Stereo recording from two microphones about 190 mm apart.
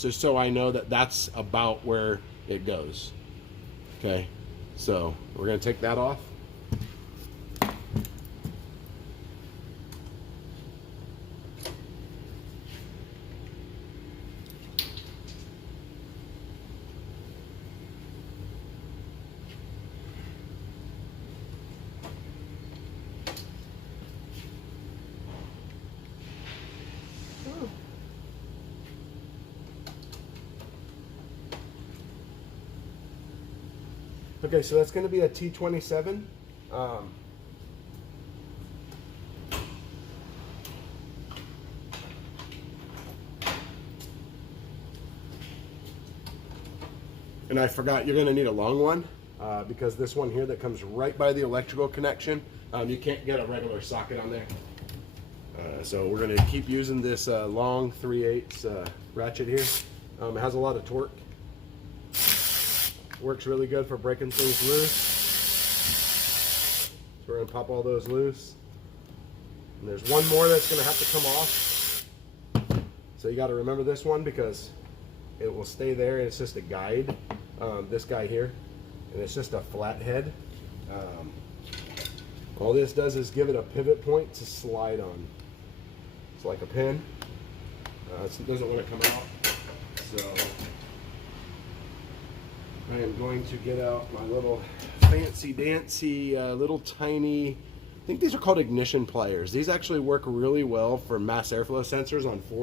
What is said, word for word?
just so I know that that's about where it goes. Okay, so we're going to take that off. Okay, so that's going to be a T twenty-seven. Um, and I forgot, you're going to need a long one uh, because this one here that comes right by the electrical connection, um, you can't get a regular socket on there. Uh, so we're going to keep using this uh, long three eighths uh, ratchet here. Um, it has a lot of torque. Works really good for breaking things loose. So we're going to pop all those loose. And there's one more that's going to have to come off. So you got to remember this one because it will stay there. It's just a guide. Um, this guy here. And it's just a flat head. Um, all this does is give it a pivot point to slide on. It's like a pin. Uh, it doesn't want to come out. So I am going to get out my little fancy dancy uh, little tiny, I think these are called ignition pliers. These actually work really well for mass airflow sensors on Ford.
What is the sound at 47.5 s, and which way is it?
Speech, 40° right (ahead or behind).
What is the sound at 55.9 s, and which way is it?
Speech, 45° right (ahead or behind).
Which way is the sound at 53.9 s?
50° right (ahead or behind).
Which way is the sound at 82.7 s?
25° right (ahead or behind).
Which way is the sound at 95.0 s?
50° right (ahead or behind).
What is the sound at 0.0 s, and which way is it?
Speech, 35° right (ahead or behind).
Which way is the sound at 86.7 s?
15° right (ahead or behind).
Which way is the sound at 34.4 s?
25° right (ahead or behind).